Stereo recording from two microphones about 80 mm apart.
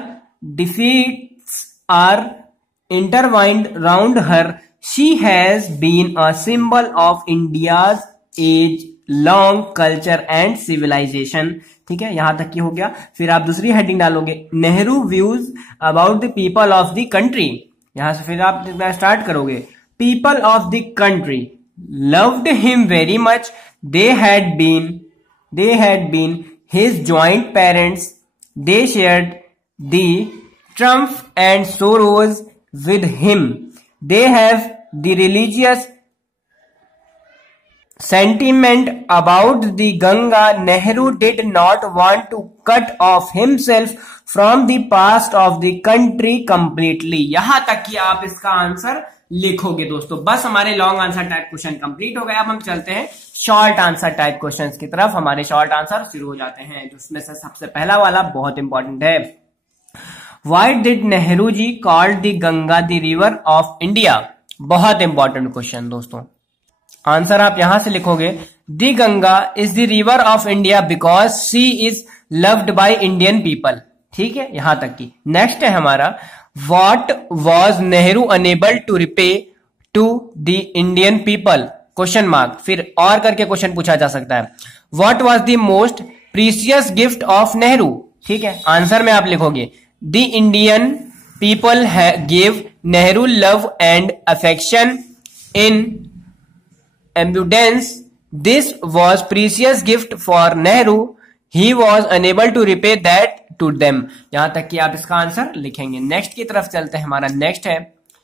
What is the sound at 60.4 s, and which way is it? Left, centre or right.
Speech, left.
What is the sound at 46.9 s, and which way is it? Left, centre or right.
Speech, centre.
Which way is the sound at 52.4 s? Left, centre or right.
Centre.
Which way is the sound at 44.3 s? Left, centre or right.
Left.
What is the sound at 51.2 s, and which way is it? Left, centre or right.
Speech, left.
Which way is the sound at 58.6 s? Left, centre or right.
Left.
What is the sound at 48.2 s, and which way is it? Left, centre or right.
Speech, left.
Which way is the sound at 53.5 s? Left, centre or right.
Left.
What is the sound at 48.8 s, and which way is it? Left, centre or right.
Speech, left.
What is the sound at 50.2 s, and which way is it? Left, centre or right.
Speech, centre.